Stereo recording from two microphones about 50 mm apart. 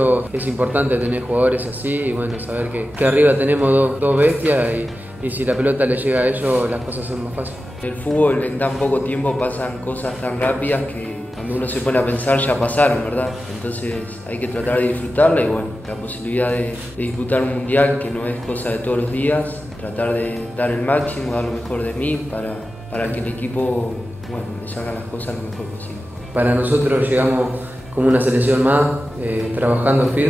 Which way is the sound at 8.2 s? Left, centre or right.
Left.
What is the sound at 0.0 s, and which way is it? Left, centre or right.
A man's voice, right.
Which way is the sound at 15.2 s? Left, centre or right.
Left.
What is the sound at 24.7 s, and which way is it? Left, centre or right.
A man's voice, left.